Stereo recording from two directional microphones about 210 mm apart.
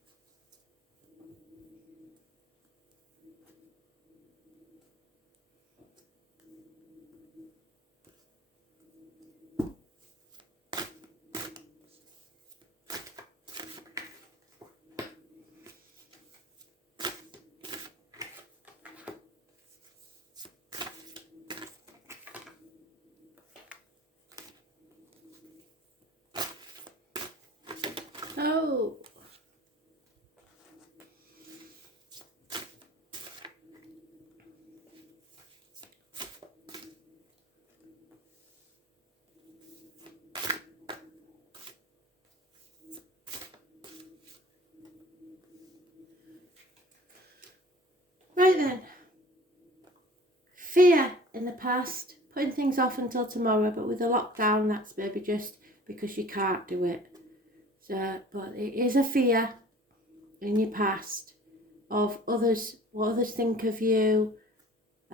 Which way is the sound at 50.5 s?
40° right (ahead or behind).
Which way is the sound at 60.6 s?
40° right (ahead or behind).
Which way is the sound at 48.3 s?
40° right (ahead or behind).